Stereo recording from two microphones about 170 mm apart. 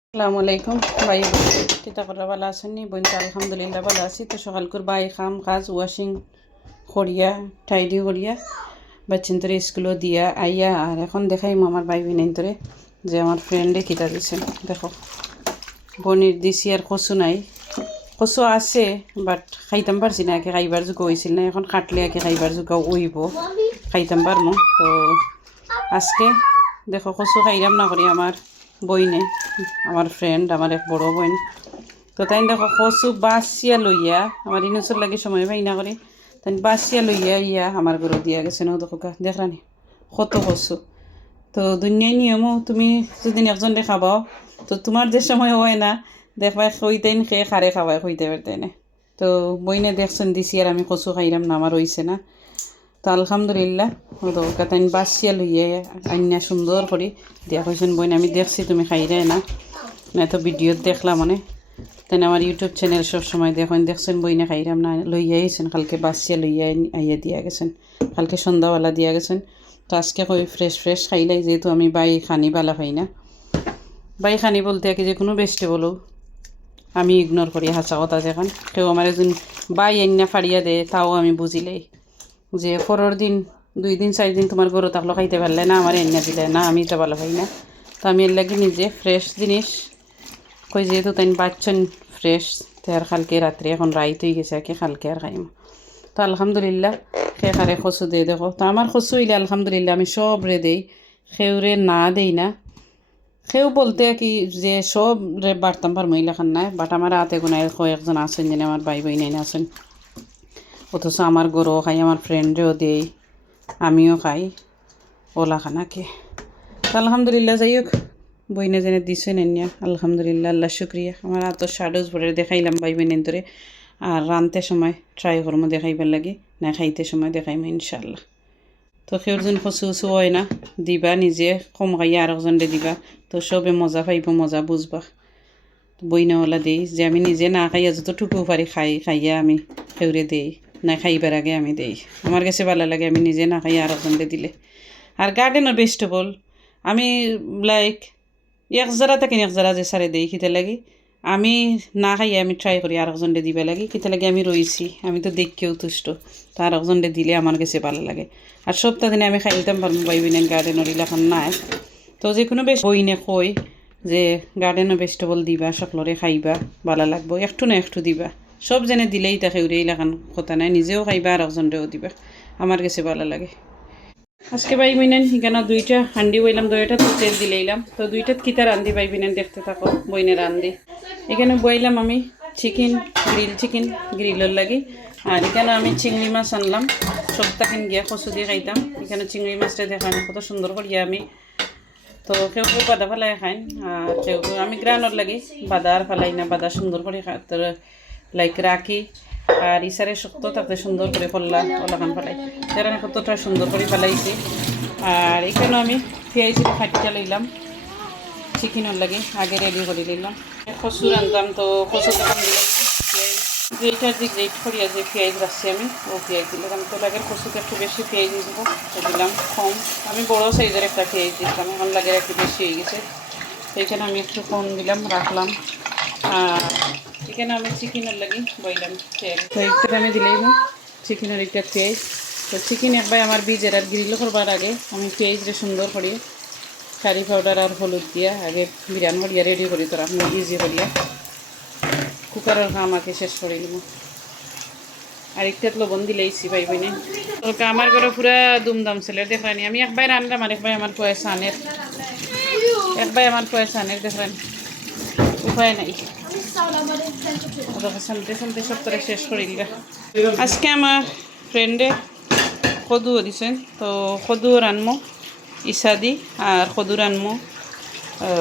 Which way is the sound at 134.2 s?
Centre (ahead or behind).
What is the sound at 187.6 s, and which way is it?
Speech, 10° left (ahead or behind).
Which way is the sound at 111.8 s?
10° left (ahead or behind).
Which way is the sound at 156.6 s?
5° left (ahead or behind).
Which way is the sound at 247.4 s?
Centre (ahead or behind).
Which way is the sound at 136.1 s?
Centre (ahead or behind).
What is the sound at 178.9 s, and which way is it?
Speech, 5° left (ahead or behind).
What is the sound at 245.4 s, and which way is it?
Speech, 10° left (ahead or behind).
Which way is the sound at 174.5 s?
5° left (ahead or behind).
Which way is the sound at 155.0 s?
5° left (ahead or behind).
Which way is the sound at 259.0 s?
5° left (ahead or behind).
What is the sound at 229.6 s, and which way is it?
Speech, 15° left (ahead or behind).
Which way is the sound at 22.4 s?
15° left (ahead or behind).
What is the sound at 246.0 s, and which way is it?
Speech, 15° left (ahead or behind).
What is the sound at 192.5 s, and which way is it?
Speech, 10° left (ahead or behind).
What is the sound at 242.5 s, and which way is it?
Speech, 15° left (ahead or behind).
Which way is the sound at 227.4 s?
10° left (ahead or behind).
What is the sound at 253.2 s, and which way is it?
Speech, 10° left (ahead or behind).